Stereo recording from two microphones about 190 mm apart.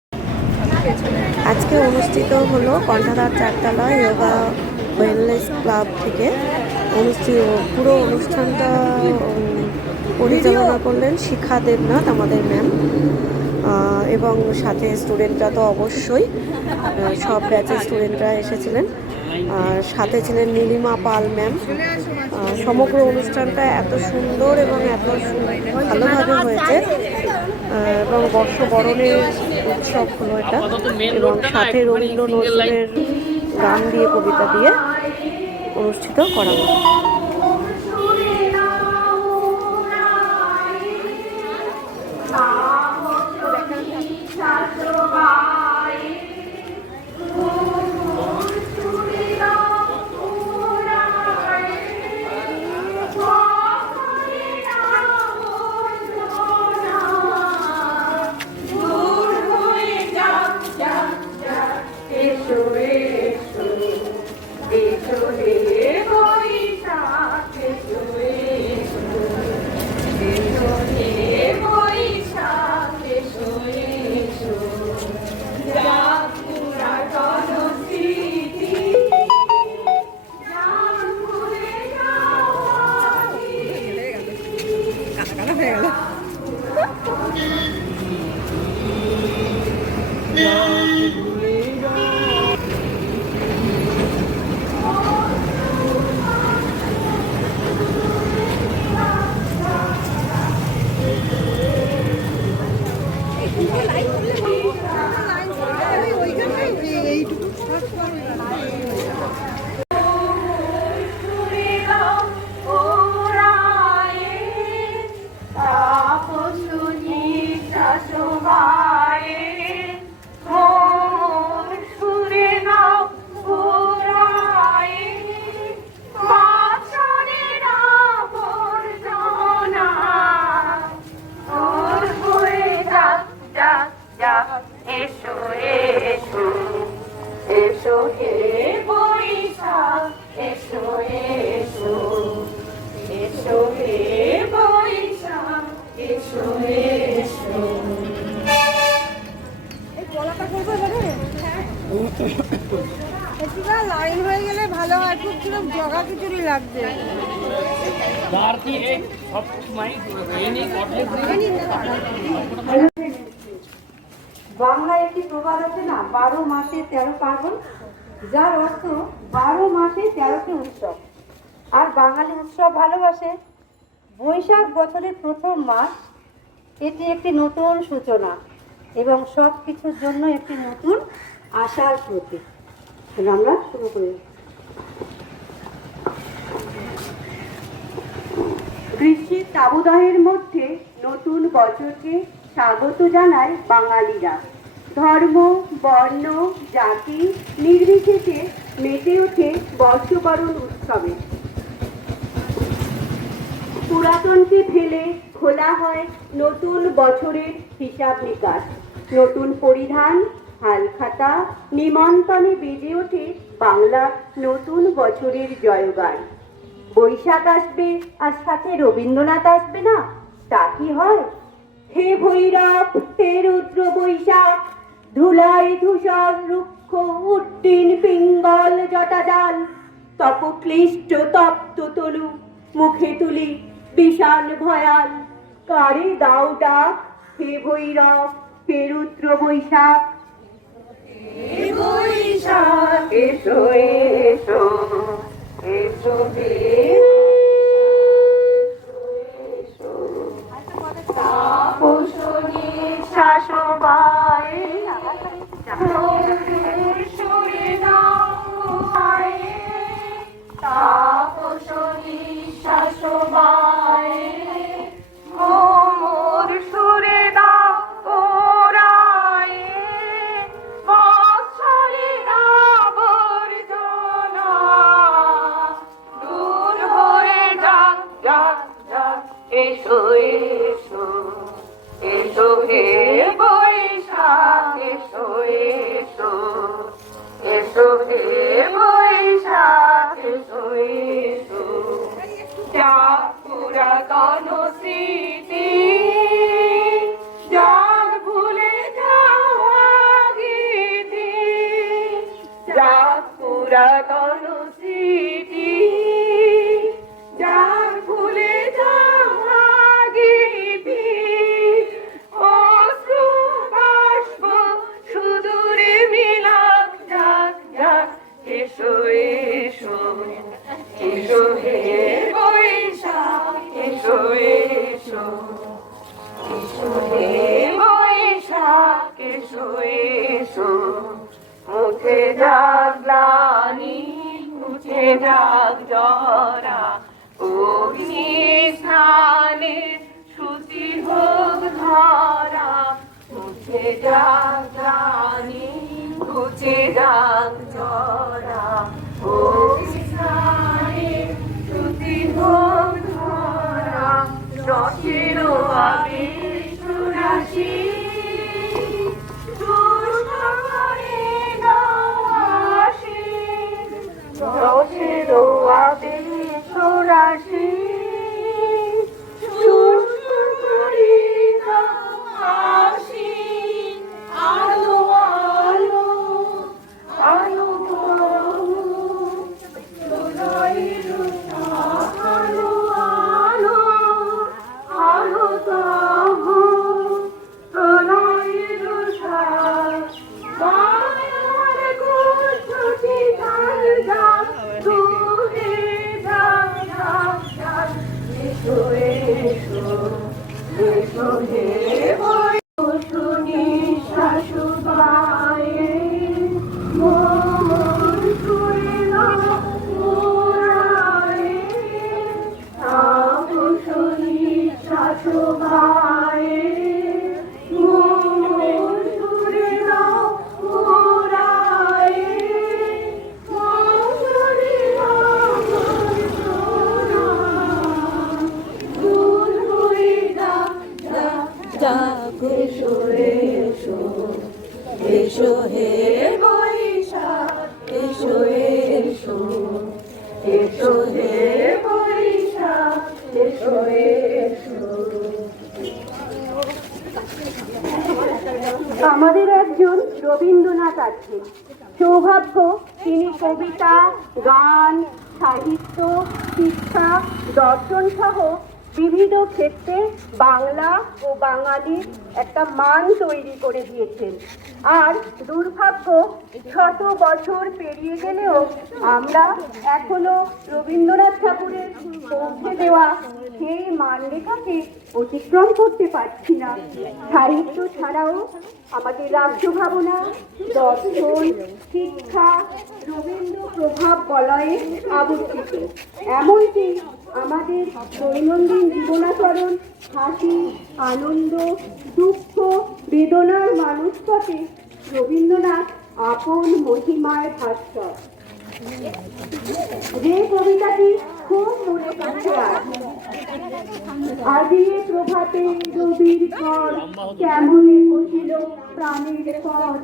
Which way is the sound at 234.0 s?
10° right (ahead or behind).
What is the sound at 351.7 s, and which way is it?
Music, 55° right (ahead or behind).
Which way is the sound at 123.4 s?
25° right (ahead or behind).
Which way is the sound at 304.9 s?
40° right (ahead or behind).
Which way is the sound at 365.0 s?
10° right (ahead or behind).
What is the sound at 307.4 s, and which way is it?
Choir, 40° right (ahead or behind).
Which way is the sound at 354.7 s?
15° left (ahead or behind).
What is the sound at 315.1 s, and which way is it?
Music, 40° right (ahead or behind).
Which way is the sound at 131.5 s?
10° right (ahead or behind).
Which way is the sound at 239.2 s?
60° left (ahead or behind).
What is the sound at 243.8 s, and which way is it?
Music, 25° left (ahead or behind).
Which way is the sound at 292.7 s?
30° right (ahead or behind).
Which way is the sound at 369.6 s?
35° left (ahead or behind).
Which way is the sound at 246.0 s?
35° left (ahead or behind).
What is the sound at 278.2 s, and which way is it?
Music, 30° right (ahead or behind).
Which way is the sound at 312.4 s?
30° right (ahead or behind).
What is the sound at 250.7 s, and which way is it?
Chicken, 30° left (ahead or behind).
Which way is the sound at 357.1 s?
5° right (ahead or behind).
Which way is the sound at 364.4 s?
20° right (ahead or behind).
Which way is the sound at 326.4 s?
20° right (ahead or behind).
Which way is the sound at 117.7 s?
35° right (ahead or behind).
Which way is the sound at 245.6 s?
15° left (ahead or behind).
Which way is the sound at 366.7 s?
20° right (ahead or behind).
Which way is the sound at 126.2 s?
15° right (ahead or behind).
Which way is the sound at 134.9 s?
5° right (ahead or behind).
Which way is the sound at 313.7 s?
35° right (ahead or behind).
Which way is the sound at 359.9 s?
Centre (ahead or behind).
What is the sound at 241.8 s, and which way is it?
Choir, 15° left (ahead or behind).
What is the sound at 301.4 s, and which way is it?
Music, 35° right (ahead or behind).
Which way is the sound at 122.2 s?
10° right (ahead or behind).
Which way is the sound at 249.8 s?
30° left (ahead or behind).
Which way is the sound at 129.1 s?
15° right (ahead or behind).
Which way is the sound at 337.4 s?
25° right (ahead or behind).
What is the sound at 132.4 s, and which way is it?
Female singing, 20° right (ahead or behind).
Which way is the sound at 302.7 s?
40° right (ahead or behind).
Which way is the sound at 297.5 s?
30° right (ahead or behind).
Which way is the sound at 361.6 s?
5° right (ahead or behind).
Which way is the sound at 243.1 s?
50° left (ahead or behind).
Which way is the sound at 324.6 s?
25° right (ahead or behind).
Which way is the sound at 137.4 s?
20° right (ahead or behind).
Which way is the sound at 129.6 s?
5° left (ahead or behind).